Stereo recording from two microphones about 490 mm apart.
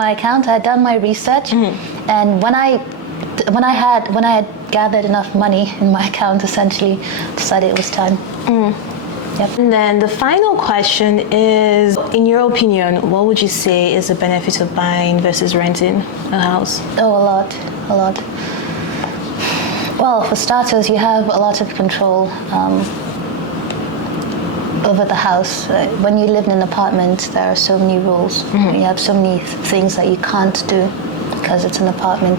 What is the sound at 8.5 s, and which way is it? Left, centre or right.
Speech, left.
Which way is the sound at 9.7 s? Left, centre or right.
Left.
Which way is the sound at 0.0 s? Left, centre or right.
Right.